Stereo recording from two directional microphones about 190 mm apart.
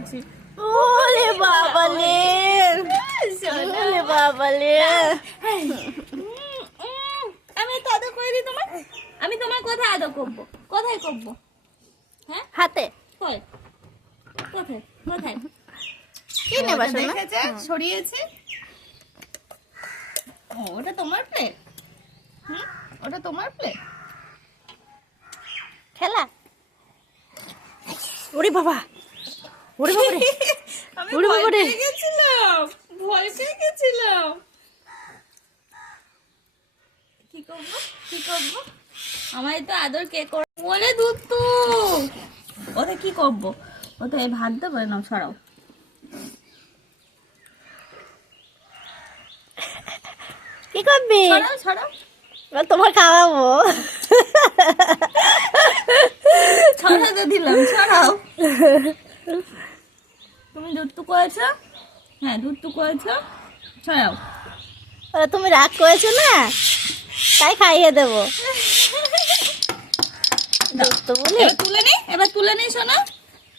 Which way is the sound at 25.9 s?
5° right (ahead or behind).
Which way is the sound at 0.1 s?
10° left (ahead or behind).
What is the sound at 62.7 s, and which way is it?
A woman's voice, 30° left (ahead or behind).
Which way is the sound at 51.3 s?
20° left (ahead or behind).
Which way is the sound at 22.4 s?
30° left (ahead or behind).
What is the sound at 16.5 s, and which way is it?
Speech, centre (ahead or behind).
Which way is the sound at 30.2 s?
20° left (ahead or behind).